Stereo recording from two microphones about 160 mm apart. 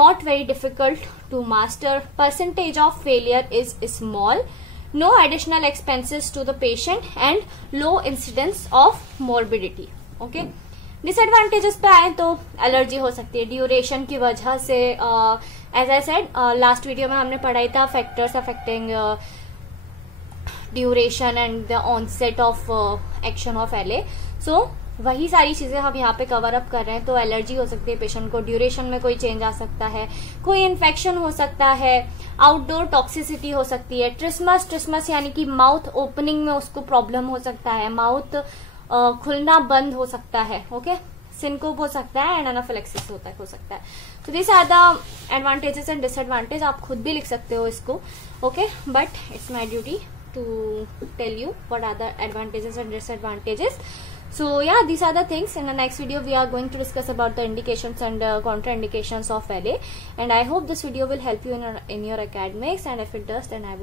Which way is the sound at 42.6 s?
35° right (ahead or behind).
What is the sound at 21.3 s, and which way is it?
A woman's voice, 40° right (ahead or behind).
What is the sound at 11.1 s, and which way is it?
A woman's voice, 40° right (ahead or behind).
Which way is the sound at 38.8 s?
40° right (ahead or behind).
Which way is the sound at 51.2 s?
40° right (ahead or behind).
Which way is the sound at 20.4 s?
40° right (ahead or behind).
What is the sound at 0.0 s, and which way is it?
A woman's voice, 35° right (ahead or behind).